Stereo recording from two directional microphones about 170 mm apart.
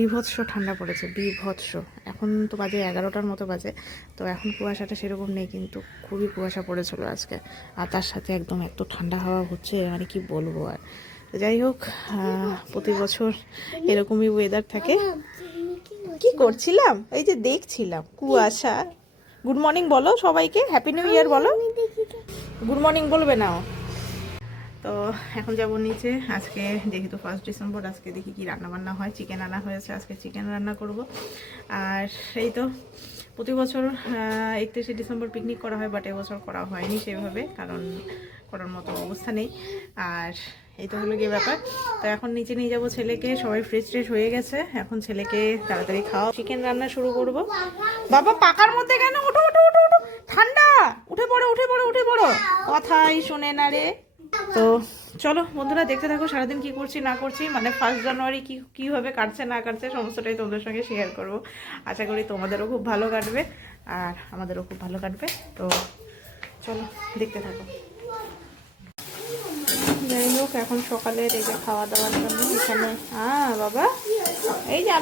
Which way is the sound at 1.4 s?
20° left (ahead or behind).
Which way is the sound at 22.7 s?
25° left (ahead or behind).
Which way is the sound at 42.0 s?
10° left (ahead or behind).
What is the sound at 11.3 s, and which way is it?
Speech, 20° left (ahead or behind).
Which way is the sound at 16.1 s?
25° left (ahead or behind).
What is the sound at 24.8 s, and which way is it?
Speech, 10° left (ahead or behind).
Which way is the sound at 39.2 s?
10° left (ahead or behind).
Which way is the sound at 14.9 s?
50° left (ahead or behind).